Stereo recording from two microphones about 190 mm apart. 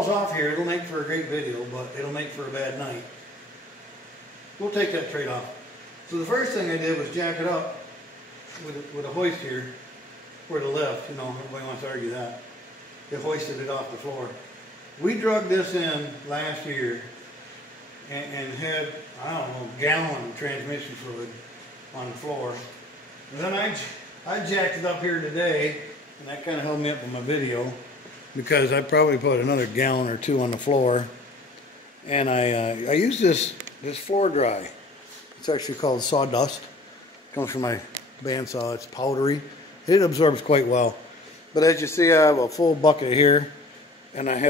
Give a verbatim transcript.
Off here, it'll make for a great video, but it'll make for a bad night. We'll take that trade off. So the first thing I did was jack it up with a, with a hoist here for the lift. You know, everybody wants to argue that. They hoisted it off the floor. We drug this in last year and, and had, I don't know, a gallon of transmission fluid on the floor. And then I, I jacked it up here today, and that kind of held me up in my video, because I probably put another gallon or two on the floor. And I uh, I use this this floor dry. It's actually called sawdust. It comes from my bandsaw. It's powdery. It absorbs quite well. But as you see, I have a full bucket here, and I have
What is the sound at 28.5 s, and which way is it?
A man's voice, 60° left (ahead or behind).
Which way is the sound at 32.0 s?
30° left (ahead or behind).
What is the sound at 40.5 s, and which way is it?
Speech, 35° left (ahead or behind).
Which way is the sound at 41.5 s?
20° left (ahead or behind).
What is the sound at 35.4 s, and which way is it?
Speech, 20° left (ahead or behind).